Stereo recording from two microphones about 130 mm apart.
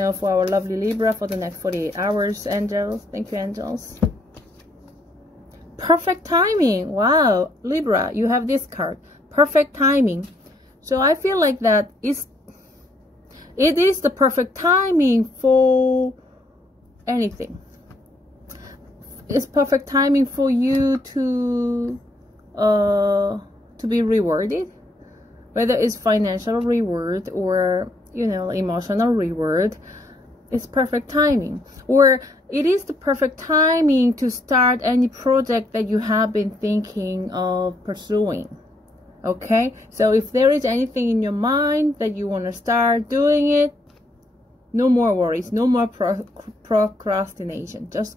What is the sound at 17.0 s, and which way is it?
A woman's voice, 25° right (ahead or behind).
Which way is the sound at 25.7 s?
25° right (ahead or behind).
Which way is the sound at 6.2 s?
30° right (ahead or behind).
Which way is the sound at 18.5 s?
25° right (ahead or behind).